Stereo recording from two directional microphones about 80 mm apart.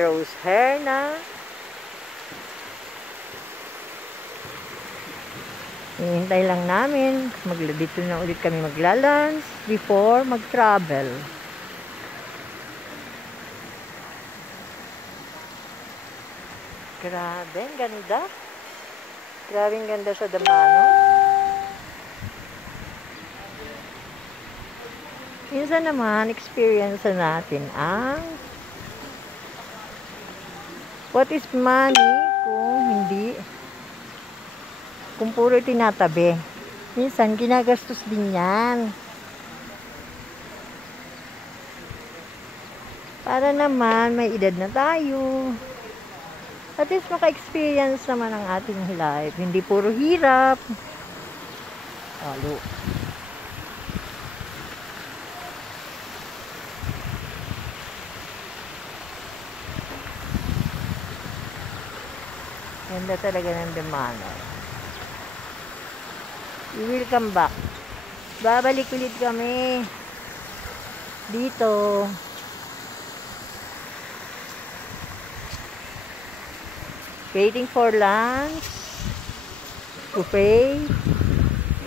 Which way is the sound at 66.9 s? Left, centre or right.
Centre.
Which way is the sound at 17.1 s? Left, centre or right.
Left.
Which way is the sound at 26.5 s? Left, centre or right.
Left.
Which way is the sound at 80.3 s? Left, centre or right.
Centre.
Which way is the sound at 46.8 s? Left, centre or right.
Centre.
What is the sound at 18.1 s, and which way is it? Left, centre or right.
Speech, left.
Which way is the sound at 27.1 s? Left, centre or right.
Centre.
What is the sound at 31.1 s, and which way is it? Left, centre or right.
Speech, centre.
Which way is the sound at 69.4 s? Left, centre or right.
Left.